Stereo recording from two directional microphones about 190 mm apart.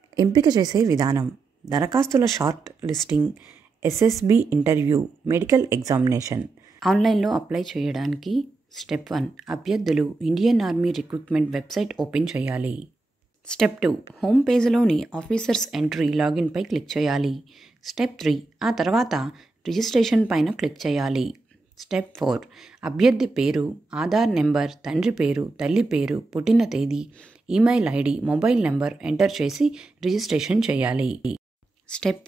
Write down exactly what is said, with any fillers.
ఎంపిక చేసే విధానం: దరఖాస్తుల short listing, SSB interview, medical examination. ఆన్లైన్లో అప్లై చేయడానికి స్టెప్ వన్, అభ్యర్థులు Indian army recruitment website open చేయాలి. Step two, home పేజ్లోని officers entry లాగిన్పై click చేయాలి. స్టెప్ త్రీ, ఆ తర్వాత రిజిస్ట్రేషన్ పైన క్లిక్ చేయాలి. స్టెప్ ఫోర్, అభ్యర్థి పేరు, ఆధార్ నెంబర్, తండ్రి పేరు, తల్లి పేరు, పుట్టిన తేదీ, email ID, mobile number enter చేసి రిజిస్ట్రేషన్ చేయాలి. స్టెప్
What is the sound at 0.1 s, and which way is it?
A woman's voice, 20° right (ahead or behind).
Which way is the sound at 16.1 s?
Centre (ahead or behind).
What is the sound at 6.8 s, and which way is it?
Speech, centre (ahead or behind).